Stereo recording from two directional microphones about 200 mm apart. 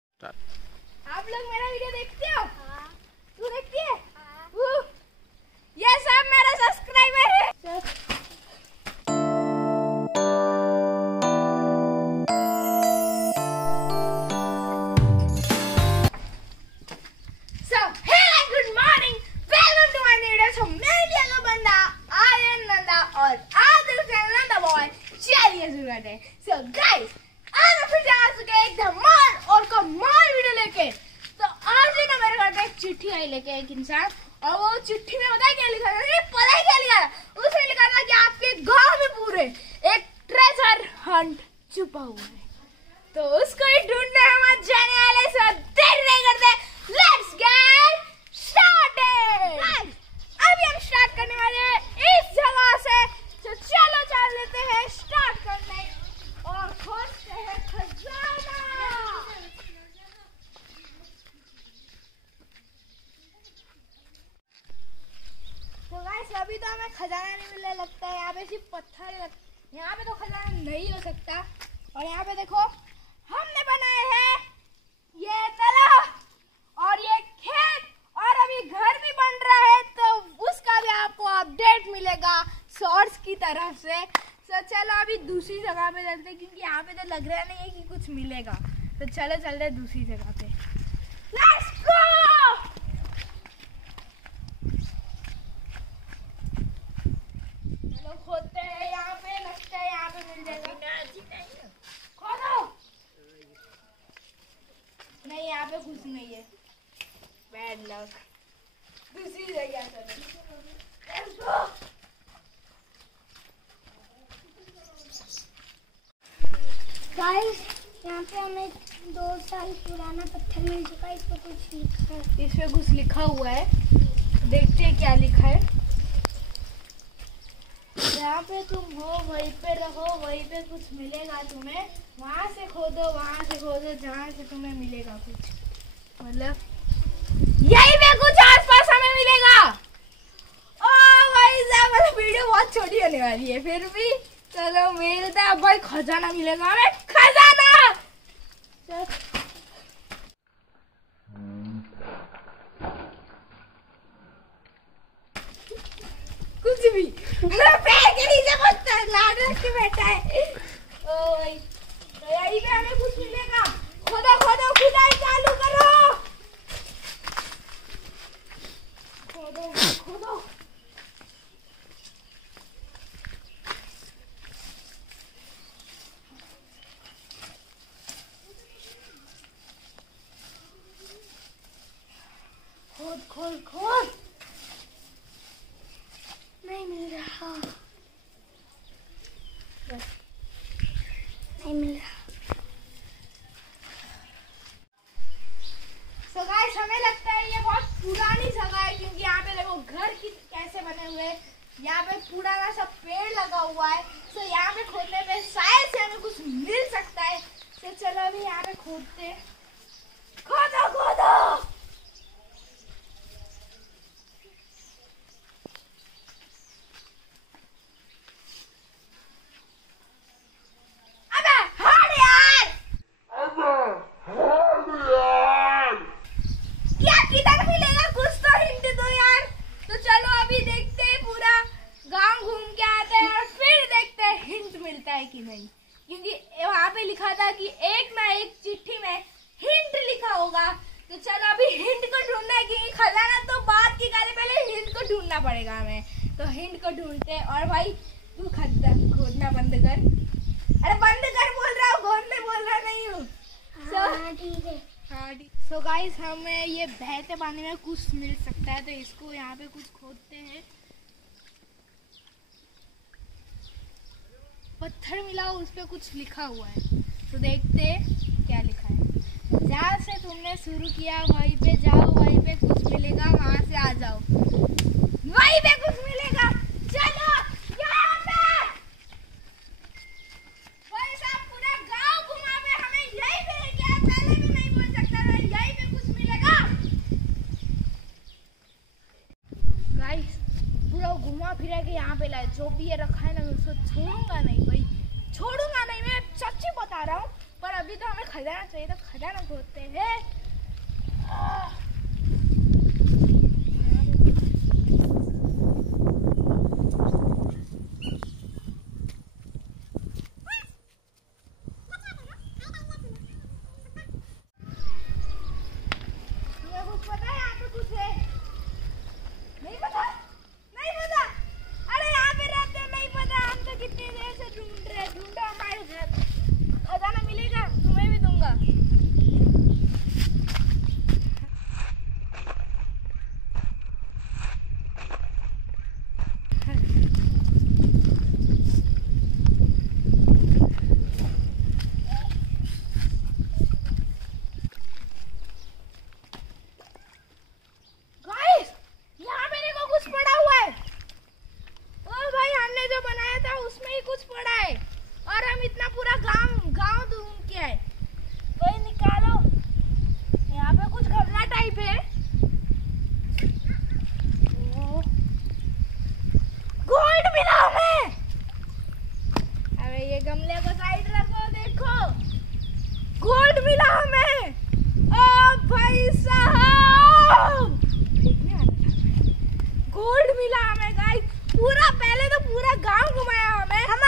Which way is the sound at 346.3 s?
20° right (ahead or behind).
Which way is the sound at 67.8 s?
10° right (ahead or behind).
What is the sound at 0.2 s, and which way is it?
Pig, 5° left (ahead or behind).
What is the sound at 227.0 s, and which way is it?
Children playing, 10° right (ahead or behind).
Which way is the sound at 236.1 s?
10° right (ahead or behind).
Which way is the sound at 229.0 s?
10° right (ahead or behind).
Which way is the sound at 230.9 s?
10° right (ahead or behind).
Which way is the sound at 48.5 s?
10° right (ahead or behind).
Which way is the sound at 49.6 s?
5° right (ahead or behind).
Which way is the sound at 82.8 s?
15° right (ahead or behind).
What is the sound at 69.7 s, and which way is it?
A woman's voice, 10° right (ahead or behind).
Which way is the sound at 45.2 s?
5° right (ahead or behind).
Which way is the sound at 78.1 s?
15° right (ahead or behind).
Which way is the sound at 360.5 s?
5° left (ahead or behind).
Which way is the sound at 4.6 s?
10° left (ahead or behind).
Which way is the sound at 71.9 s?
25° right (ahead or behind).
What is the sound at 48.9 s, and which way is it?
Baby cry, 10° left (ahead or behind).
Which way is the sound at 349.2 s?
Centre (ahead or behind).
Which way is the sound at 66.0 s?
10° right (ahead or behind).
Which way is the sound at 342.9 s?
10° right (ahead or behind).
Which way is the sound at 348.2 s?
5° right (ahead or behind).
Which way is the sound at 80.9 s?
15° right (ahead or behind).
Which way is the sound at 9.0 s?
Centre (ahead or behind).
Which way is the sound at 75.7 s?
15° right (ahead or behind).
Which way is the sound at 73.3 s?
15° right (ahead or behind).